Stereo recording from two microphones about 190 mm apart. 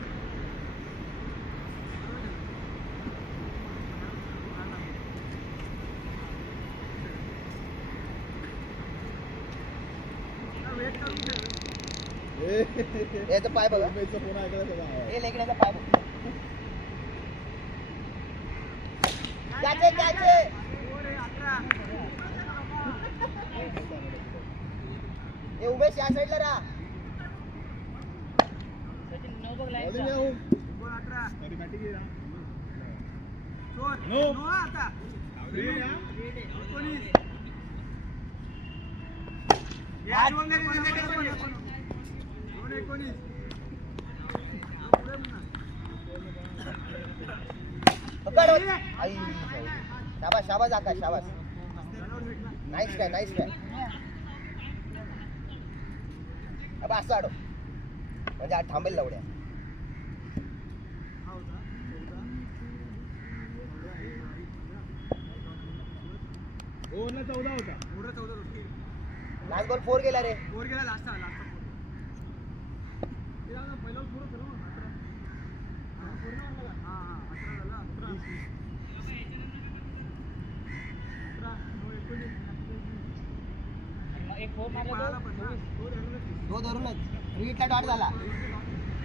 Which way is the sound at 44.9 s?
20° right (ahead or behind).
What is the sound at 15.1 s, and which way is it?
Speech, 35° right (ahead or behind).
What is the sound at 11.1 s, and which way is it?
Vehicle, 60° left (ahead or behind).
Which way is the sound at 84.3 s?
35° left (ahead or behind).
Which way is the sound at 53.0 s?
40° right (ahead or behind).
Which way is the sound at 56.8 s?
40° right (ahead or behind).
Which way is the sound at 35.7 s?
45° left (ahead or behind).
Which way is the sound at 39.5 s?
15° right (ahead or behind).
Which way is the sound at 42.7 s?
15° left (ahead or behind).